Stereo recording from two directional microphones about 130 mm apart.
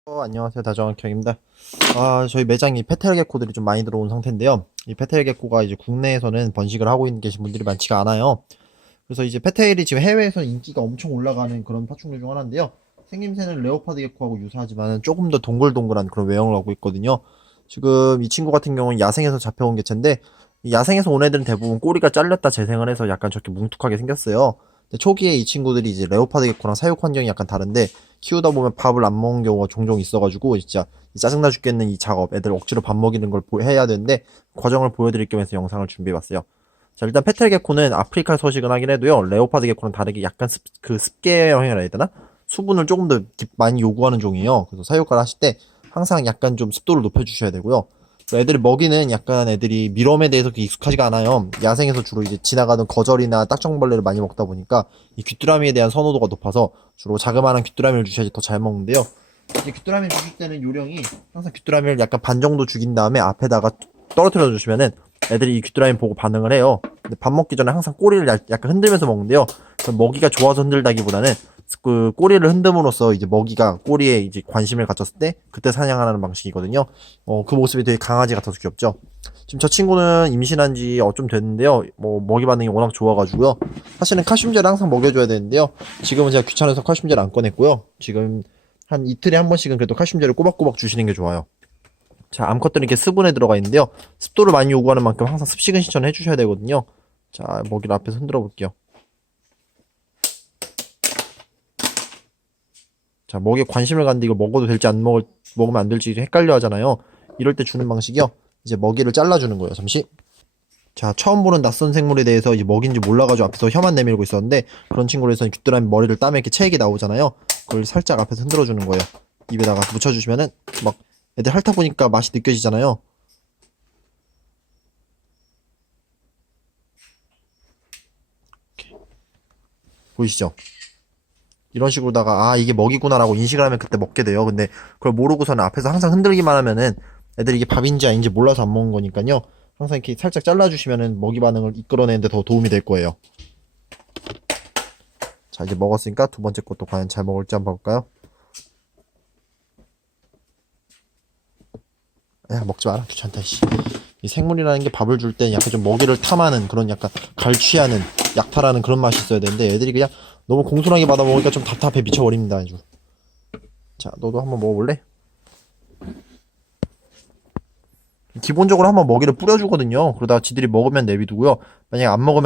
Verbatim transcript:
어, 안녕하세요, 다정학형입니다. 아, 저희 매장이 페텔 개코들이 좀 많이 들어온 상태인데요. 이 페텔 개코가 이제 국내에서는 번식을 하고 있는 계신 분들이 많지가 않아요. 그래서 이제 페텔이 지금 해외에서 인기가 엄청 올라가는 그런 파충류 중 하나인데요. 생김새는 레오파드 개코하고 유사하지만 조금 더 동글동글한 그런 외형을 하고 있거든요. 지금 이 친구 같은 경우는 야생에서 잡혀온 개체인데, 야생에서 온 애들은 대부분 꼬리가 잘렸다 재생을 해서 약간 저렇게 뭉툭하게 생겼어요. 근데 초기에 이 친구들이 이제 레오파드 개코랑 사육 환경이 약간 다른데, 키우다 보면 밥을 안 먹는 경우가 종종 있어가지고 진짜 짜증나 죽겠는 이 작업, 애들 억지로 밥 먹이는 걸 해야 되는데 과정을 보여드릴 겸해서 영상을 준비해봤어요. 자, 일단 페텔 개코는 아프리카 서식은 하긴 해도요, 레오파드 개코는 다르게 약간 습, 그 습계 형이라 해야 되나? 수분을 조금 더 많이 요구하는 종이에요. 그래서 사육을 하실 때 항상 약간 좀 습도를 높여주셔야 되고요. 애들이 먹이는 약간 애들이 미럼에 대해서 익숙하지가 않아요. 야생에서 주로 이제 지나가던 거절이나 딱정벌레를 많이 먹다 보니까 이 귀뚜라미에 대한 선호도가 높아서 주로 자그마한 귀뚜라미를 주셔야지 더 잘 먹는데요. 이제 귀뚜라미 주실 때는 요령이 항상 귀뚜라미를 약간 반 정도 죽인 다음에 앞에다가 떨어뜨려 주시면은 애들이 이 귀뚜라미 보고 반응을 해요. 근데 밥 먹기 전에 항상 꼬리를 약간 흔들면서 먹는데요. 먹이가 좋아서 흔들다기보다는 그 꼬리를 흔듦으로써 이제 먹이가 꼬리에 이제 관심을 가졌을 때 그때 사냥하는 방식이거든요. 어, 그 모습이 되게 강아지 같아서 귀엽죠. 지금 저 친구는 임신한 지 어 좀 됐는데요. 뭐 먹이 반응이 워낙 좋아가지고요. 사실은 칼슘제를 항상 먹여줘야 되는데요. 지금은 제가 귀찮아서 칼슘제를 안 꺼냈고요. 지금 한 이틀에 한 번씩은 그래도 칼슘제를 꼬박꼬박 주시는 게 좋아요. 자, 암컷들은 이렇게 수분에 들어가 있는데요. 습도를 많이 요구하는 만큼 항상 습식은 실천을 해주셔야 되거든요. 자, 먹이를 앞에서 흔들어 볼게요. 자, 먹이에 관심을 갖는데 이걸 먹어도 될지 안 먹을, 먹으면 안 될지 헷갈려 하잖아요. 이럴 때 주는 방식이요, 이제 먹이를 잘라주는 거예요. 잠시. 자, 처음 보는 낯선 생물에 대해서 이제 먹인지 몰라가지고 앞에서 혀만 내밀고 있었는데, 그런 친구로서는 귀뚜라미 머리를 따면 이렇게 체액이 나오잖아요. 그걸 살짝 앞에서 흔들어주는 거예요. 입에다가 묻혀주시면은 막 애들 핥아 보니까 맛이 느껴지잖아요. 보이시죠? 이런 식으로다가 아 이게 먹이구나라고 인식을 하면 그때 먹게 돼요. 근데 그걸 모르고서는 앞에서 항상 흔들기만 하면은 애들이 이게 밥인지 아닌지 몰라서 안 먹는 거니까요. 항상 이렇게 살짝 잘라주시면은 먹이 반응을 이끌어내는데 더 도움이 될 거예요. 자, 이제 먹었으니까 두 번째 것도 과연 잘 먹을지 한번 볼까요? 야, 먹지 마라, 귀찮다 씨. 이 생물이라는 게 밥을 줄 때 약간 좀 먹이를 탐하는 그런 약간 갈취하는 약탈하는 그런 맛이 있어야 되는데 애들이 그냥 너무 공손하게 받아 먹으니까 좀 답답해 미쳐버립니다 아주. 자, 너도 한번 먹어볼래? 기본적으로 한번 먹이를 뿌려주거든요. 그러다가 지들이 먹으면 내비두고요. 만약에 안 먹으면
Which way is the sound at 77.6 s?
35° right (ahead or behind).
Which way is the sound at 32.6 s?
35° right (ahead or behind).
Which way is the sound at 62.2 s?
25° right (ahead or behind).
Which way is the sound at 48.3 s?
45° right (ahead or behind).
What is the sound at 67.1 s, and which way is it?
Speech, 25° right (ahead or behind).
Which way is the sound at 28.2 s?
35° right (ahead or behind).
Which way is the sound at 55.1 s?
55° right (ahead or behind).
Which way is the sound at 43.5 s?
40° right (ahead or behind).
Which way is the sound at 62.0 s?
40° right (ahead or behind).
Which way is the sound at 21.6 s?
15° right (ahead or behind).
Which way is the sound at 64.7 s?
15° right (ahead or behind).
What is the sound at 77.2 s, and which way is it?
Speech, 55° right (ahead or behind).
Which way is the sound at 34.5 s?
20° right (ahead or behind).